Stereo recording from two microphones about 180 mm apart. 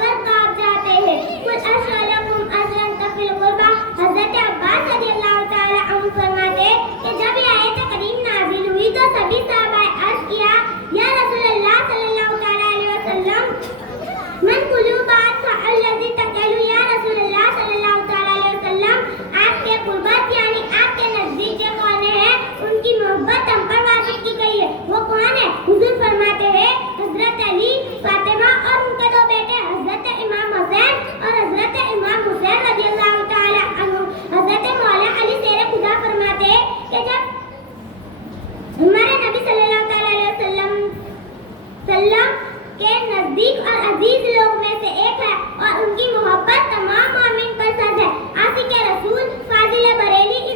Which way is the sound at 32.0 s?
70° right (ahead or behind).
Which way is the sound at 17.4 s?
70° right (ahead or behind).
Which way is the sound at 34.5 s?
70° right (ahead or behind).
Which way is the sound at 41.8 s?
65° right (ahead or behind).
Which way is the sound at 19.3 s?
70° right (ahead or behind).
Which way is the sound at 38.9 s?
70° right (ahead or behind).